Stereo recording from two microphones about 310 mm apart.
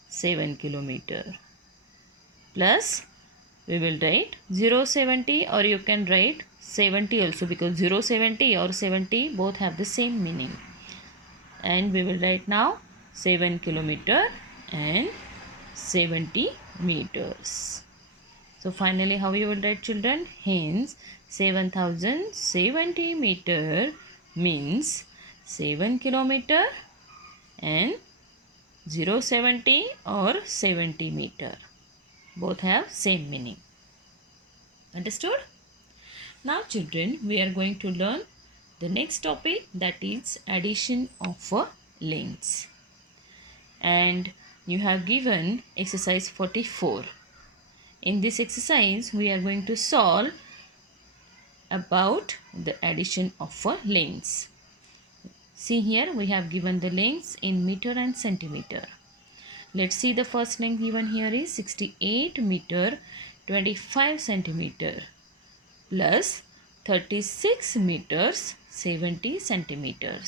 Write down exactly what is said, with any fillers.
seven kilometer. Plus we will write zero seventy, or you can write seventy also, because zero seventy or seventy both have the same meaning. And we will write now seven kilometer and seventy meters. So finally how you will write, children? Hence seven thousand seventy meter means seven kilometer and zero seventy or seventy meter. Both have same meaning. Understood? Now children, we are going to learn the next topic, that is addition of uh, lengths. And you have given exercise forty-four. In this exercise we are going to solve about the addition of uh, lengths. See here, we have given the lengths in meter and centimeter. Let's see, the first length given here is sixty-eight meter twenty-five centimeter plus thirty-six meters seventy centimeters.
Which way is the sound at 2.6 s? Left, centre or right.
Centre.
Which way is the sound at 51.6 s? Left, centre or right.
Centre.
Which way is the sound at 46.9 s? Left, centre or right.
Centre.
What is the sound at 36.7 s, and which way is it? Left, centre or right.
A woman's voice, centre.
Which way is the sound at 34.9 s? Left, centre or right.
Centre.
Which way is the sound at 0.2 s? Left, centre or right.
Centre.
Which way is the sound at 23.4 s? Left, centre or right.
Centre.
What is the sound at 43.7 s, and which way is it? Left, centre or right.
A woman's voice, centre.